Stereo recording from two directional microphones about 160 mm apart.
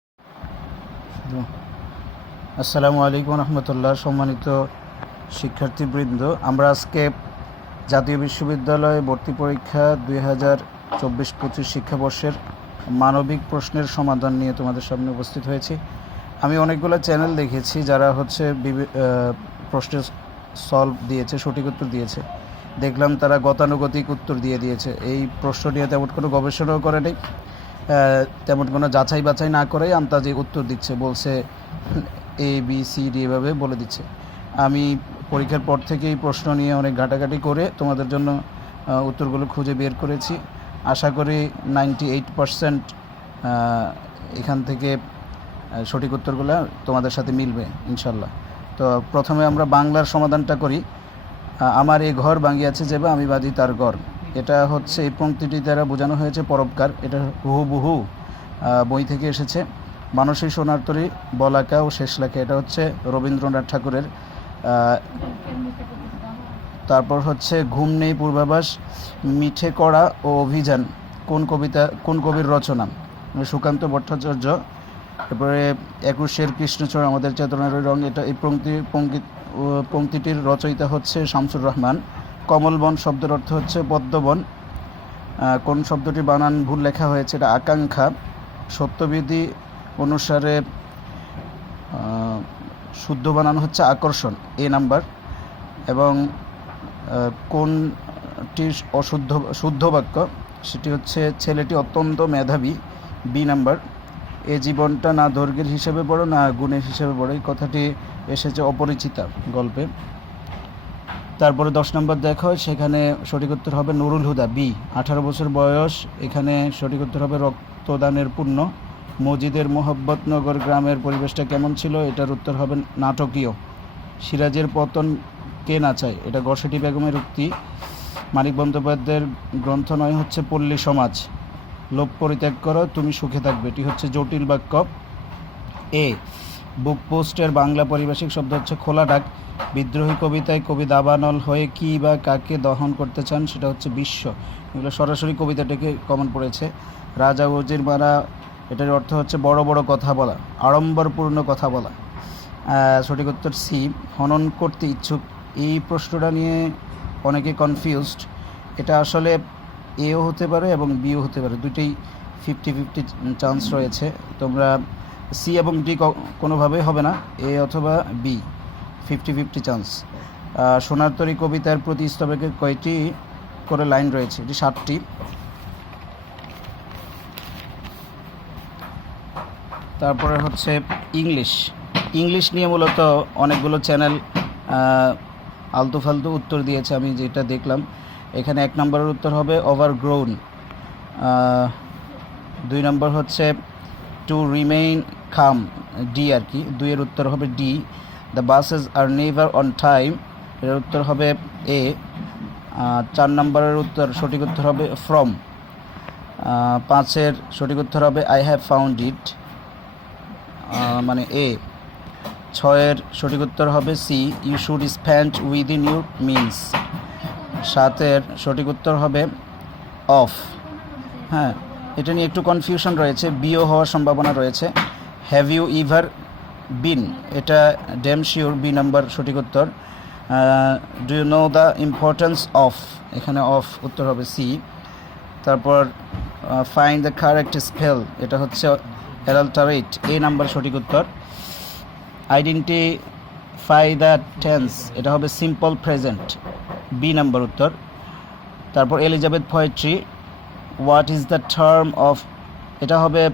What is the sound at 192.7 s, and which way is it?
Speech, 20° left (ahead or behind).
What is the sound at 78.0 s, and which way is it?
Speech, 35° left (ahead or behind).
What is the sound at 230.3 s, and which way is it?
Speech, 30° left (ahead or behind).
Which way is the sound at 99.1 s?
35° left (ahead or behind).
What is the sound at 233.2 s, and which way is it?
Speech, 30° left (ahead or behind).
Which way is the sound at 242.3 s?
25° left (ahead or behind).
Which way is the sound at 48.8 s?
25° left (ahead or behind).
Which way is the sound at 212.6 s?
30° left (ahead or behind).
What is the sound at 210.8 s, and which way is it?
Speech, 35° left (ahead or behind).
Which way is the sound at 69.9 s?
30° left (ahead or behind).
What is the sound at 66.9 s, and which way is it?
Speech, 30° left (ahead or behind).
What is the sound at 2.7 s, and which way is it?
Speech, 25° left (ahead or behind).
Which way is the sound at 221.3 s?
25° left (ahead or behind).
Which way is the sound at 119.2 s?
25° left (ahead or behind).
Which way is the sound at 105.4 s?
35° left (ahead or behind).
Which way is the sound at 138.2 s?
35° left (ahead or behind).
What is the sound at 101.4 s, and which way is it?
Speech, 30° left (ahead or behind).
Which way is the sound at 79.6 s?
40° left (ahead or behind).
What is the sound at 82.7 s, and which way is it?
Speech, 40° left (ahead or behind).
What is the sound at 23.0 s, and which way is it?
Speech, 25° left (ahead or behind).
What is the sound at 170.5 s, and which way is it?
A man's voice, 30° left (ahead or behind).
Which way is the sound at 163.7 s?
35° left (ahead or behind).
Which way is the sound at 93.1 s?
40° left (ahead or behind).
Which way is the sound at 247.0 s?
20° left (ahead or behind).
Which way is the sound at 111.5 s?
30° left (ahead or behind).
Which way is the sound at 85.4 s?
30° left (ahead or behind).